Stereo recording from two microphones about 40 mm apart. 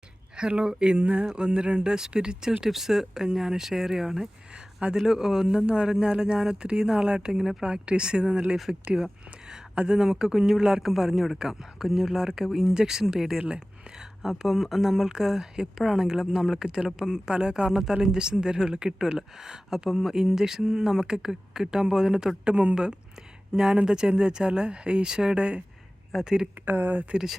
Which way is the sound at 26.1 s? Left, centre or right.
Centre.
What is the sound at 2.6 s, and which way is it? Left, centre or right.
Speech, centre.